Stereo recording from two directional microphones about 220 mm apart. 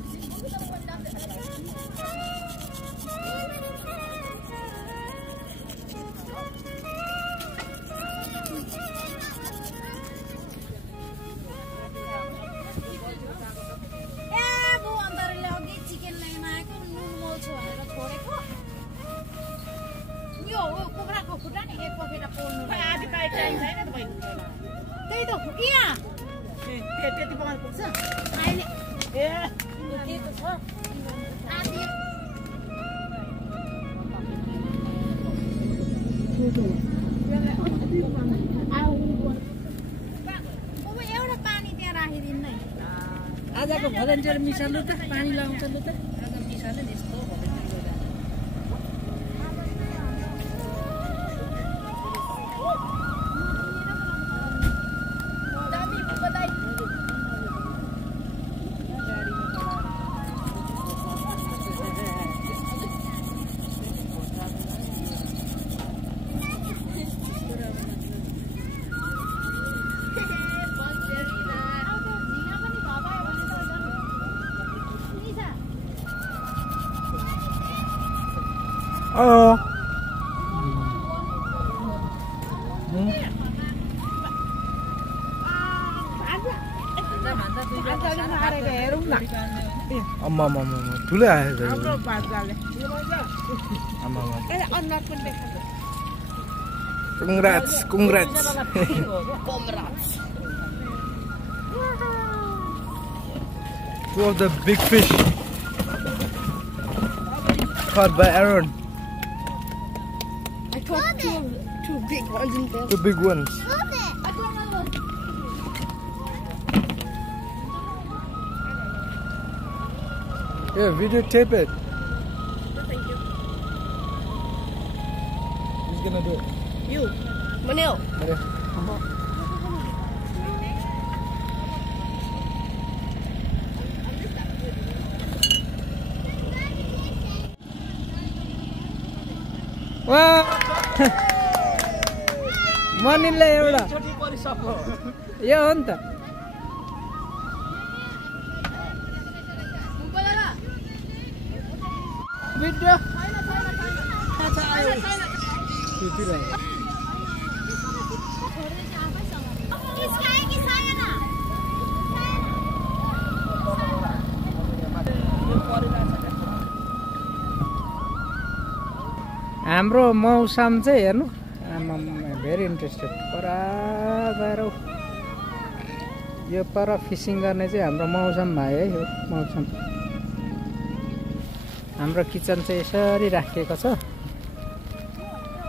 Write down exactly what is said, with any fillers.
आजको भलन्टियर मिसाल्नु त पानी लगाउँछ लु त आज मिसाले नि यस्तो volunteer Oh. Amma amma amma ठुलै आयो हाम्रो बाजाले amma amma ए अन्नर पनि देखाउँछ congrats congrats congrats two of the big fish caught by Aaron. I caught two, two big ones in there. Two big ones. Yeah, videotape it. Thank you. Who's gonna do it? You. Manil. Manil. Uh-huh. Wow! Manila एउटा यो हो नि त video हाम्रो मौसम चाहिँ हेर्नु भेरी interested परा गएर यो पर फिसिङ गर्ने चाहिँ हाम्रो मौसम भाइ है हो मौसम हाम्रो किचन चाहिँ यसरी राखिएको छ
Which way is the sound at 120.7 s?
20° right (ahead or behind).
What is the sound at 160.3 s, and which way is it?
Child singing, 60° left (ahead or behind).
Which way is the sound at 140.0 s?
15° left (ahead or behind).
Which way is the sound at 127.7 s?
35° left (ahead or behind).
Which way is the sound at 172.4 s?
5° left (ahead or behind).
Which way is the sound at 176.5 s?
Centre (ahead or behind).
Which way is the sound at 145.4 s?
5° left (ahead or behind).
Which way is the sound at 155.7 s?
40° right (ahead or behind).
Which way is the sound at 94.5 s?
40° left (ahead or behind).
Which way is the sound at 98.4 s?
10° left (ahead or behind).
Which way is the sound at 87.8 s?
35° left (ahead or behind).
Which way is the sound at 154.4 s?
35° right (ahead or behind).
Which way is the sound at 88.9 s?
50° left (ahead or behind).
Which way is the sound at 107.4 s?
Centre (ahead or behind).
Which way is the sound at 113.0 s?
5° left (ahead or behind).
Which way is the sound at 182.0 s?
Centre (ahead or behind).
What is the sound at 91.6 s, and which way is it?
Speech, 20° left (ahead or behind).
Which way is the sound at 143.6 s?
20° left (ahead or behind).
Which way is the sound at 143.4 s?
10° left (ahead or behind).